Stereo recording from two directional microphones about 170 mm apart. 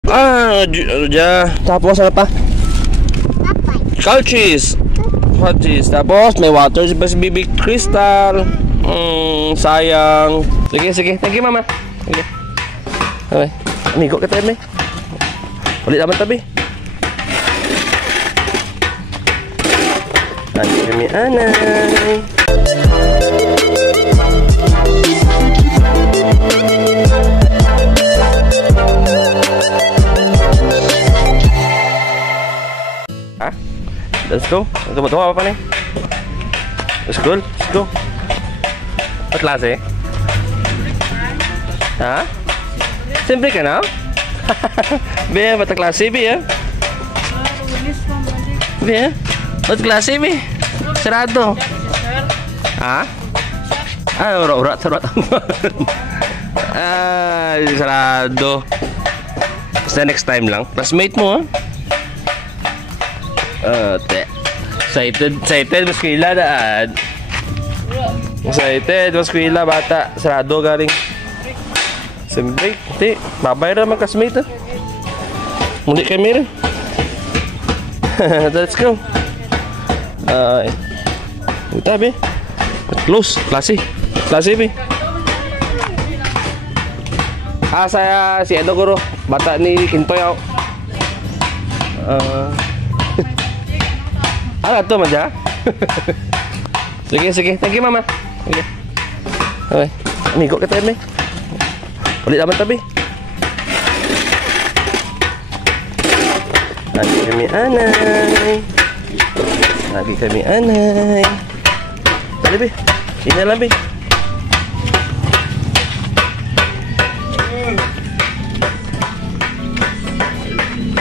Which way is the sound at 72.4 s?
10° right (ahead or behind).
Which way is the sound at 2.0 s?
20° right (ahead or behind).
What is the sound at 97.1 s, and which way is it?
Speech, 45° right (ahead or behind).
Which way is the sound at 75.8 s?
40° right (ahead or behind).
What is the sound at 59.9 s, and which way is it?
Speech, 15° right (ahead or behind).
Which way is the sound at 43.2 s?
5° right (ahead or behind).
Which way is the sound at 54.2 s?
15° right (ahead or behind).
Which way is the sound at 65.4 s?
5° right (ahead or behind).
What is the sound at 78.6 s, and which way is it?
Speech, 35° right (ahead or behind).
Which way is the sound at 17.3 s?
90° right.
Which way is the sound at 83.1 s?
30° right (ahead or behind).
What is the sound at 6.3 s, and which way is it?
Speech, 30° right (ahead or behind).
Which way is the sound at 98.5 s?
35° right (ahead or behind).